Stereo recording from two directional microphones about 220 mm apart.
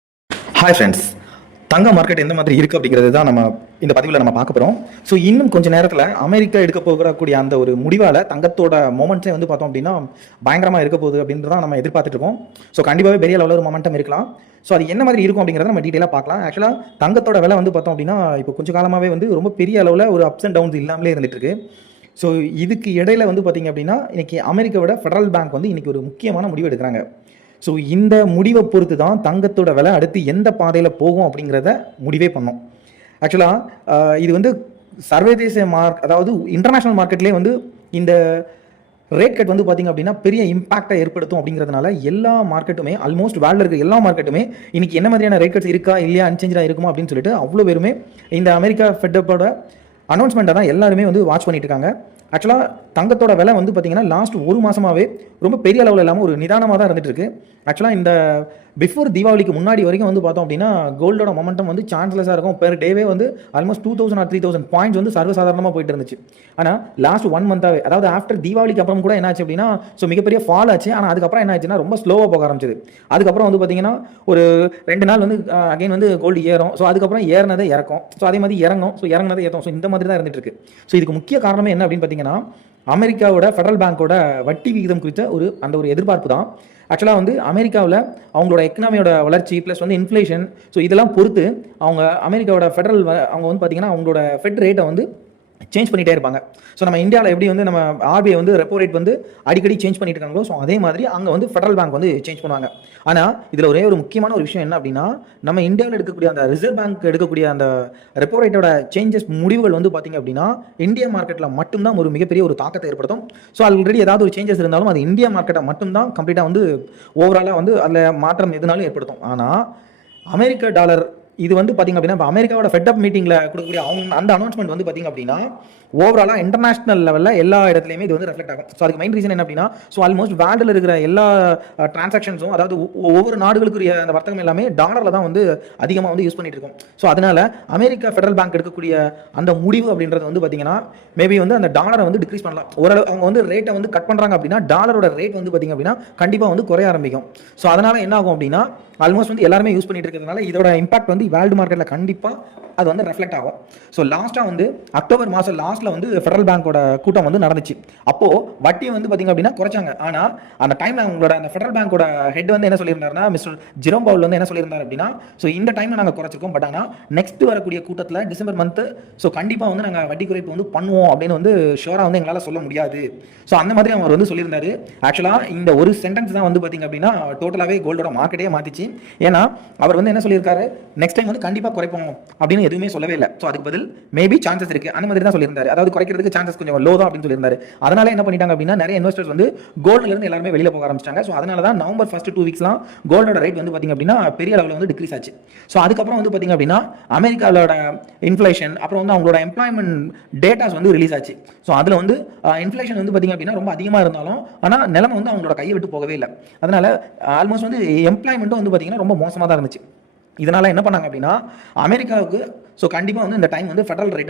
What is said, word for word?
Hi friends, தங்க market எந்த மாதிரி இருக்குது அப்படிங்கிறது தான் நம்ம இந்த பதிவில் நம்ம பார்க்க போகிறோம். ஸோ இன்னும் கொஞ்சம் நேரத்தில் அமெரிக்கா எடுக்க போகக்கூடிய அந்த ஒரு முடிவால் தங்கத்தோட மொமெண்ட்ஸே வந்து பார்த்தோம் அப்படின்னா பயங்கரமாக இருக்க போகுது அப்படின்றதான் நம்ம எதிர்பார்த்துட்டு இருக்கோம். ஸோ கண்டிப்பாகவே பெரிய லெவலில் ஒரு மொமெண்டம் இருக்கலாம். ஸோ அது என்ன மாதிரி இருக்கும் அப்படிங்கிறத நம்ம டீட்டெயிலாக பார்க்கலாம். ஆக்சுவலாக தங்கத்தோட விலை வந்து பார்த்தோம் அப்படின்னா இப்போ கொஞ்சம் காலமாகவே வந்து ரொம்ப பெரிய அளவில் ஒரு அப்ஸ் அண்ட் டவுன்ஸ் இல்லாமலே இருந்துட்டு இருக்கு. ஸோ இதுக்கு இடையில வந்து பார்த்திங்க அப்படின்னா இன்றைக்கி அமெரிக்காவோட ஃபெடரல் பேங்க் வந்து இன்றைக்கி ஒரு முக்கியமான முடிவு எடுக்கிறாங்க. ஸோ இந்த முடிவை பொறுத்து தான் தங்கத்தோட விலை அடுத்து எந்த பாதையில் போகும் அப்படிங்கிறத முடிவே பண்ணோம். ஆக்சுவலாக இது வந்து சர்வதேச மார்க் அதாவது இன்டர்நேஷ்னல் மார்க்கெட்லேயே வந்து இந்த ரேட் கட் வந்து பார்த்திங்க அப்படின்னா பெரிய இம்பாக்டை ஏற்படுத்தும். அப்படிங்கிறதுனால எல்லா மார்க்கெட்டுமே ஆல்மோஸ்ட் வேர்ல்டில் இருக்க எல்லா மார்க்கெட்டுமே இன்றைக்கி என்ன மாதிரியான ரேட் கட்ஸ் இருக்கா இல்லையா அன்சேஞ்சாக இருக்குமா அப்படின்னு சொல்லிட்டு அவ்வளோ பேருமே இந்த அமெரிக்கா ஃபெட்டப்போட அனௌன்ஸ்மெண்ட்டை தான் எல்லாருமே வந்து வாட்ச் பண்ணிட்டு இருக்காங்க. ஆக்சுவலாக தங்கத்தோட விலை வந்து பார்த்திங்கன்னா லாஸ்ட் ஒரு மாதமாகவே ரொம்ப பெரிய அளவில் இல்லாமல் ஒரு நிதானமாக தான் இருந்துட்டு இருக்கு. ஆக்சுவலாக இந்த பிஃபோர் தீபாவளிக்கு முன்னாடி வரைக்கும் வந்து பார்த்தோம் அப்படின்னா கோல்டோட மொமெண்டம் வந்து சான்ஸ்லெஸ்ஸாக இருக்கும். பெர் டேவே வந்து almost two thousand R three thousand points வந்து சர்வசாதாரணமாக போயிட்டு இருந்துச்சு. ஆனால் லாஸ்ட் ஒன் மந்த்தாகவே அதாவது ஆஃப்டர் தீபாவளிக்கு அப்புறம் கூட என்ன ஆச்சு அப்படின்னா ஸோ மிகப்பெரிய ஃபால் ஆச்சு. ஆனால் அதுக்கப்புறம் என்ன ஆச்சுன்னா ரொம்ப ஸ்லோவாக போக ஆரம்பிச்சது. அதுக்கப்புறம் வந்து பார்த்திங்கன்னா ஒரு ரெண்டு நாள் வந்து அகைன் வந்து கோல்டு ஏறும். ஸோ அதுக்கப்புறம் ஏறினதை இறக்கும். ஸோ அதே மாதிரி இறங்கும். ஸோ இறங்கினதை ஏற்றும். ஸோ இந்த மாதிரி தான் இருந்துட்டு இருக்கு. ஸோ இதுக்கு முக்கிய காரணமே என்ன அப்படின்னு பார்த்தீங்கன்னா அமெரிக்காவோட ஃபெடரல் பேங்கோட வட்டி விகிதம் குறித்த ஒரு அந்த ஒரு எதிர்பார்ப்பு தான். ஆக்சுவலாக வந்து அமெரிக்காவில் அவங்களோட எக்கனாமியோட வளர்ச்சி ப்ளஸ் வந்து இன்ஃப்ளேஷன் ஸோ இதெல்லாம் பொறுத்து அவங்க அமெரிக்காவோட ஃபெடரல் அவங்க வந்து பார்த்திங்கன்னா அவங்களோட ஃபெட் ரேட்டை வந்து சேஞ்ச் பண்ணிகிட்டே இருப்பாங்க. ஸோ நம்ம இந்தியாவில் எப்படி வந்து நம்ம ஆர்பிஐ வந்து ரெப்போ ரேட் வந்து அடிக்கடி சேஞ்ச் பண்ணிட்டு இருக்காங்களோ ஸோ அதே மாதிரி அங்கே வந்து ஃபெடரல் பேங்க் வந்து சேஞ்ச் பண்ணுவாங்க. ஆனால் இதில் ஒரே ஒரு முக்கியமான ஒரு விஷயம் என்ன அப்படின்னா நம்ம இந்தியாவில் எடுக்கக்கூடிய அந்த ரிசர்வ் பேங்க் எடுக்கக்கூடிய அந்த ரெப்போ ரேட்டோட சேஞ்சஸ் முடிவுகள் வந்து பார்த்திங்க அப்படின்னா இந்தியா மார்க்கெட்டில் மட்டும்தான் ஒரு மிகப்பெரிய ஒரு தாக்கத்தை ஏற்படுத்தும். ஸோ ஆல்ரெடி ஏதாவது ஒரு சேஞ்சஸ் இருந்தாலும் அது இந்தியா மார்க்கெட்டை மட்டும்தான் கம்ப்ளீட்டாக வந்து ஓவராலாக வந்து அதில் மாற்றம் எதுனாலும் ஏற்படுத்தும். ஆனால் அமெரிக்க டாலர் இது வந்து பார்த்திங்க அப்படின்னா இப்போ அமெரிக்காவோட ஃபெட்டப் மீட்டிங்கில் கொடுக்கக்கூடிய அவங்க அந்த அனௌன்ஸ்மெண்ட் வந்து பார்த்திங்க அப்படின்னா ஓவராலாக இன்டர்நேஷனல் லெவலில் எல்லா இடத்துலையுமே இது வந்து ரெஃப்ளெக்ட் ஆகும். ஸோ அதுக்கு மெயின் ரீசன் என்ன அப்படின்னா ஸோ ஆல்மோஸ்ட் வேர்ல்டில் இருக்கிற எல்லா டிரான்சாக்ஷன்ஸும் அதாவது ஒவ்வொரு நாடுகளுக்குரிய அந்த வர்த்தகம் எல்லாமே டாலரில் தான் வந்து அதிகமாக வந்து யூஸ் பண்ணிட்டு இருக்கும். ஸோ அதனால் அமெரிக்கா ஃபெடரல் பேங்க் எடுக்கக்கூடிய அந்த முடிவு அப்படின்றது வந்து பார்த்திங்கன்னா மேபி வந்து அந்த டாலரை வந்து டிக்ரீஸ் பண்ணலாம். ஓரளவு அவங்க வந்து ரேட்டை வந்து கட் பண்ணுறாங்க அப்படின்னா டாலரோட ரேட் வந்து பார்த்திங்க அப்படின்னா கண்டிப்பாக வந்து குறைய ஆரம்பிக்கும். ஸோ அதனால் என்ன ஆகும் அப்படின்னா ஆல்மோஸ்ட் வந்து எல்லாருமே யூஸ் பண்ணிட்டு இருக்கிறதுனால இதோட இம்பாக்ட் வந்து வேர்ல்டு மார்க்கெட்டில் கண்டிப்பாக அது வந்து ரெஃப்ளெக்ட் ஆகும். ஸோ லாஸ்ட்டாக வந்து அக்டோபர் மாதம் லாஸ்ட்டில் வந்து ஃபெடரல் பேங்கோட கூட்டம் வந்து நடந்துச்சு. அப்போது வட்டியை வந்து பார்த்திங்க அப்படின்னா குறைச்சாங்க. ஆனால் அந்த டைமில் அவங்களோட அந்த ஃபெடரல் பேங்கோட ஹெட் வந்து என்ன சொல்லியிருந்தாருன்னா மிஸ்டர் ஜெரோம் பவுல் வந்து என்ன சொல்லியிருந்தார் அப்படின்னா ஸோ இந்த டைமில் நாங்கள் குறைச்சிருக்கோம். பட் ஆனால் நெக்ஸ்ட் வரக்கூடிய கூட்டத்தில் டிசம்பர் மந்த்து ஸோ கண்டிப்பாக வந்து நாங்கள் வட்டி குறைப்பு வந்து பண்ணுவோம் அப்படின்னு வந்து ஷோராக வந்து எங்களால் சொல்ல முடியாது. ஸோ அந்த மாதிரி அவர் வந்து சொல்லியிருந்தார். ஆக்சுவலாக இந்த ஒரு சென்டென்ஸ் தான் வந்து பார்த்திங்க அப்படின்னா டோட்டலாகவே கோல்டோட மார்க்கெட்டே மாற்றிச்சு. ஏன்னா அவர் வந்து என்ன சொல்லியிருக்காரு நெக்ஸ்ட் டைம் வந்து கண்டிப்பாக குறைப்போம் அப்படின்னு எதுவுமே சொல்லவே இல்லை. ஸோ அதுக்கு பதில் மேபி சான்சஸ் இருக்குது அந்த மாதிரி தான் சொல்லியிருந்தாரு. அதாவது குறைக்கிறதுக்கு சான்சஸ் கொஞ்சம் லோ தான் அப்படின்னு சொல்லியிருந்தாரு. அதனால என்ன பண்ணிட்டாங்க அப்படின்னா நிறைய இன்வெஸ்டர்ஸ் வந்து கோல்டுல இருந்து எல்லாருமே வெளியில் போக ஆரம்பிச்சிட்டாங்க. ஸோ அதனால தான் நவம்பர் ஃபர்ஸ்ட் டூ வீக்ஸ்லாம் கோல்டோட ரேட் வந்து பார்த்திங்க அப்படின்னா பெரிய அளவில் வந்து டிக்ரீஸ் ஆச்சு. ஸோ அதுக்கப்புறம் வந்து பார்த்திங்க அப்படின்னா அமெரிக்காவோட இன்ஃப்ளேஷன் அப்புறம் வந்து அவங்களோட எம்ப்ளாய்மெண்ட் டேட்டாஸ் வந்து ரிலீஸ் ஆச்சு. ஸோ அதில் வந்து இன்ஃப்ளேஷன் வந்து பார்த்திங்க அப்படின்னா ரொம்ப அதிகமாக இருந்தாலும் ஆனால் நிலைமை வந்து அவங்களோட கையை விட்டு போகவே இல்லை. அதனால ஆல்மோஸ்ட் வந்து எம்ப்ளாய்மெண்ட்டும் வந்து பார்த்திங்கன்னா ரொம்ப மோசமாக தான் இருந்துச்சு. இதனால் என்ன பண்ணாங்க அப்படின்னா அமெரிக்காவுக்கு ஸோ கண்டிப்பாக வந்து இந்த டைம் வந்து ஃபெடரல் ரேட்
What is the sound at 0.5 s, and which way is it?
A man's voice, 40° right (ahead or behind).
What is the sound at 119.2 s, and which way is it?
A man's voice, 50° right (ahead or behind).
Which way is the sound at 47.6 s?
40° right (ahead or behind).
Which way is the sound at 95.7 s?
40° right (ahead or behind).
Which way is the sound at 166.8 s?
50° right (ahead or behind).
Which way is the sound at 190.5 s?
45° right (ahead or behind).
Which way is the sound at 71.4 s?
40° right (ahead or behind).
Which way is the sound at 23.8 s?
40° right (ahead or behind).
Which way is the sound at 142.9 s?
45° right (ahead or behind).